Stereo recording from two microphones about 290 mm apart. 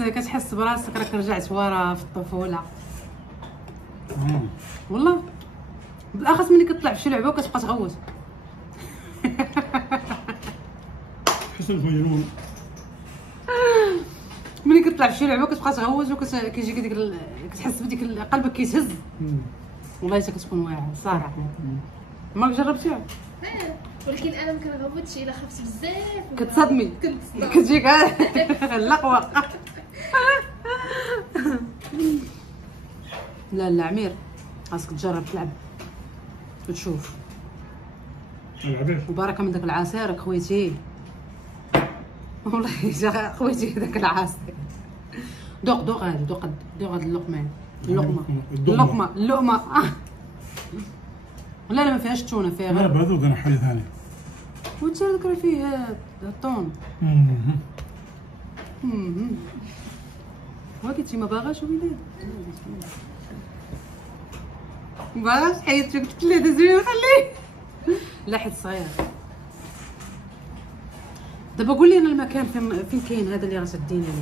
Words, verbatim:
كتحس براسك راك رجعت ورا في الطفوله. والله بالاخص ملي كتطلع في شي لعبه وكتبقى تغوت. حسن مجنون ملي كتطلع في شي لعبه كتبقى تغوت وكيجيك ديك كتحس بديك قلبك كيتهز. والله حتى كتكون واعره صراحه. ما جربتيها؟ اه ولكن انا ما كنغوتش الا خفت بزاف. كتصدمي كتجيك اللقوه. لا لا عمير خاصك تجرب تلعب وتشوف. العبير وبركه من داك العصير خويتي. والله جا خويتي داك العصير. دوق دوق هذا دوق دوق هاد اللقمه اللقمه اللقمه اللقمه. لا لا ما فيهاش التونه فيها غير. لا بهذوك انا حالي ثاني. وانت هذاك راه فيه الطون. امم وهادي ما باغاش وليدي. باغاش حيدتو قلت له دازو خليه. لا حيت صغير. دابا قول لي انا المكان فين فين كاين هذا اللي راه شاديني.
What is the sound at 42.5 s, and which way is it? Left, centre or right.
A woman's voice, centre.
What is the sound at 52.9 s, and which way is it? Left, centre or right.
A man's voice, left.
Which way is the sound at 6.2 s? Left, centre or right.
Centre.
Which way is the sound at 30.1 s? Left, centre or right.
Centre.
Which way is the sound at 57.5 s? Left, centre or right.
Left.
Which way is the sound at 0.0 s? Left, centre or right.
Centre.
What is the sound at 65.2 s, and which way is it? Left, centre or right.
A woman's voice, centre.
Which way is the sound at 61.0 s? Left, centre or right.
Centre.